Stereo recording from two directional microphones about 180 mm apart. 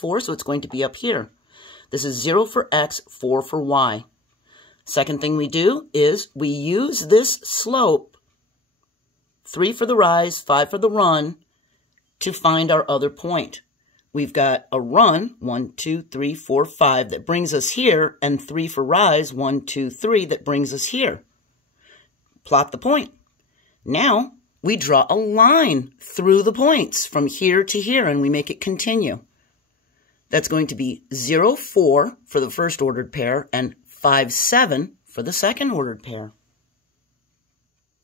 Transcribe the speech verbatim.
four, so it's going to be up here. This is zero for x, four for y. Second thing we do is we use this slope, three for the rise, five for the run, to find our other point. We've got a run, one, two, three, four, five, that brings us here, and three for rise, one, two, three, that brings us here. Plot the point. Now, we draw a line through the points from here to here, and we make it continue. That's going to be zero, four for the first ordered pair, and five, seven for the second ordered pair.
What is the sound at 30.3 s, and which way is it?
Speech, 50° left (ahead or behind).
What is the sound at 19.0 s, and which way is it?
Speech, 40° left (ahead or behind).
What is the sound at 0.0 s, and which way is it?
Speech, 30° left (ahead or behind).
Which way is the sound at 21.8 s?
45° left (ahead or behind).